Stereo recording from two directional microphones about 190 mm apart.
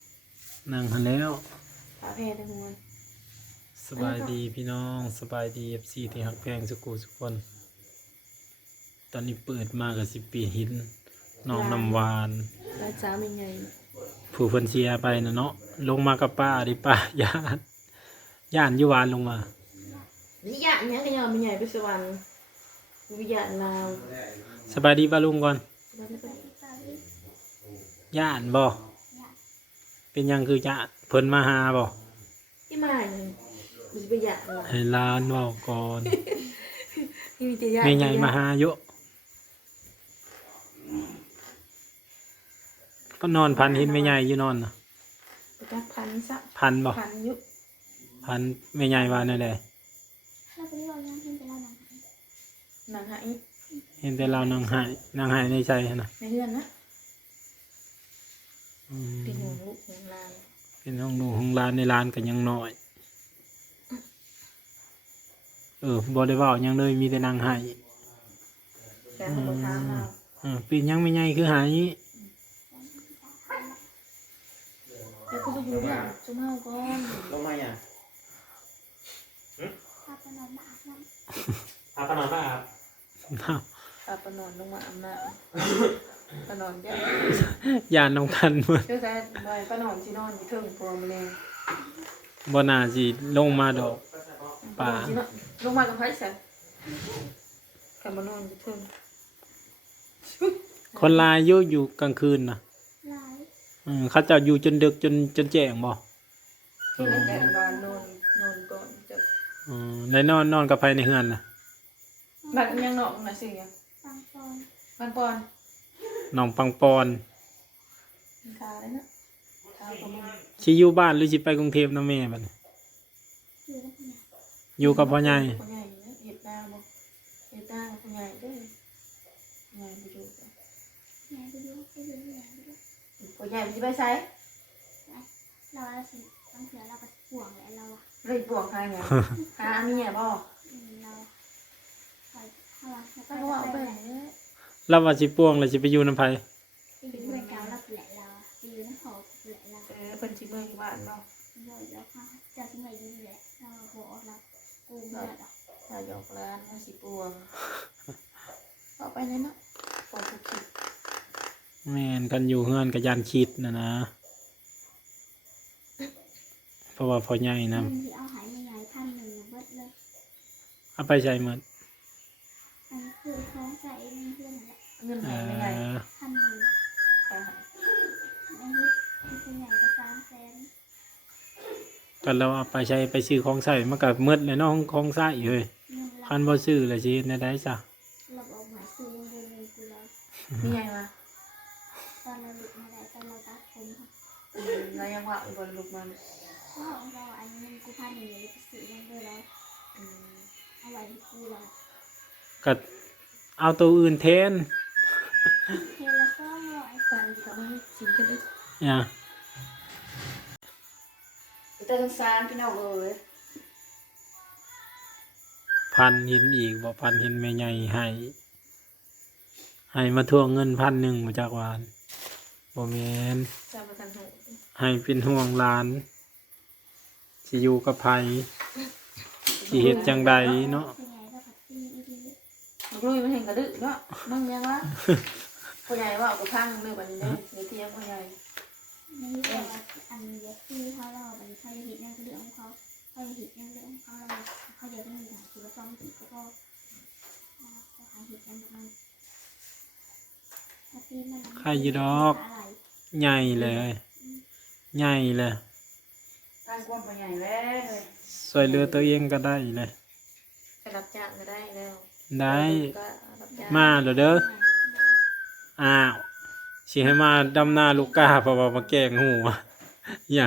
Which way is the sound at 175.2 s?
5° left (ahead or behind).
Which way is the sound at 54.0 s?
5° right (ahead or behind).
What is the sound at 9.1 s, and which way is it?
Speech, centre (ahead or behind).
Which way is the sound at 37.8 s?
5° right (ahead or behind).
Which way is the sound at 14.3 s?
5° right (ahead or behind).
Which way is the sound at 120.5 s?
Centre (ahead or behind).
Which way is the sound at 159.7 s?
25° left (ahead or behind).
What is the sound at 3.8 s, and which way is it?
Speech, centre (ahead or behind).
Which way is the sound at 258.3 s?
15° right (ahead or behind).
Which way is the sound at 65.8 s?
5° right (ahead or behind).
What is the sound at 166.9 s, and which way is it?
Speech, 5° right (ahead or behind).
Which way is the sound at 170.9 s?
5° right (ahead or behind).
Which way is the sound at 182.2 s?
Centre (ahead or behind).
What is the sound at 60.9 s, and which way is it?
Speech, centre (ahead or behind).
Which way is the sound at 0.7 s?
15° right (ahead or behind).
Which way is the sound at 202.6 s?
Centre (ahead or behind).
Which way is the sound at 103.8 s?
Centre (ahead or behind).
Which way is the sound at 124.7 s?
5° right (ahead or behind).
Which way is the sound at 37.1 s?
50° left (ahead or behind).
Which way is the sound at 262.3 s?
5° right (ahead or behind).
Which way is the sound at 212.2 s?
35° left (ahead or behind).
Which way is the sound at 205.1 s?
10° right (ahead or behind).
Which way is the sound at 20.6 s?
45° left (ahead or behind).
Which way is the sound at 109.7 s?
Centre (ahead or behind).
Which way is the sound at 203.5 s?
5° right (ahead or behind).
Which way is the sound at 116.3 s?
Centre (ahead or behind).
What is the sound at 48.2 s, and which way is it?
Speech, centre (ahead or behind).